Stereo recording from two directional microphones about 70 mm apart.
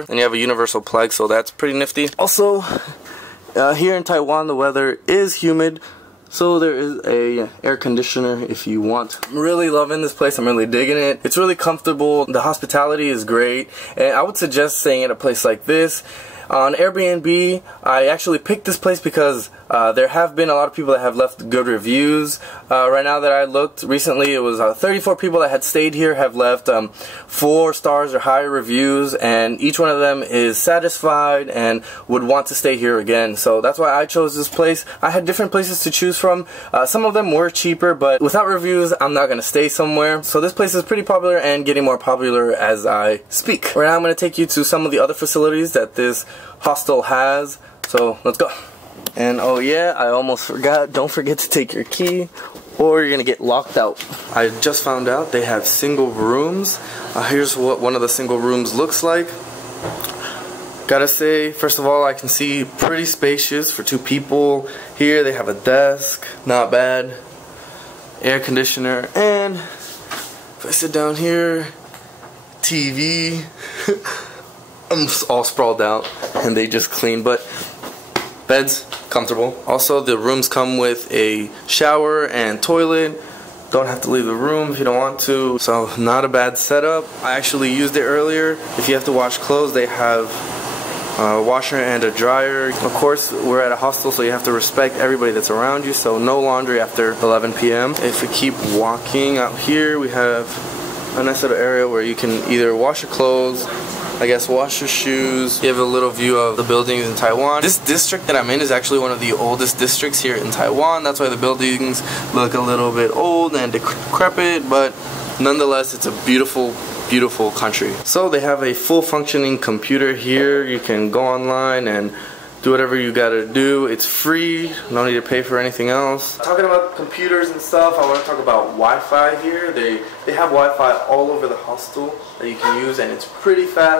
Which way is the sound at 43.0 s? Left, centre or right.
Left.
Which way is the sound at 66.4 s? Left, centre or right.
Centre.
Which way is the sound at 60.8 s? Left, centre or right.
Left.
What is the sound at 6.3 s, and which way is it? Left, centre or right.
Speech, left.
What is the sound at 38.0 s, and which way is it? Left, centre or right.
Speech, left.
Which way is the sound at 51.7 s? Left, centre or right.
Left.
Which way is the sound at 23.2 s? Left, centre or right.
Left.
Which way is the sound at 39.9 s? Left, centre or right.
Left.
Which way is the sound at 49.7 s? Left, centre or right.
Left.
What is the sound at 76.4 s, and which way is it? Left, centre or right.
Speech, left.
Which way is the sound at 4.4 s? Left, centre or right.
Left.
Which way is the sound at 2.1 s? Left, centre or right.
Left.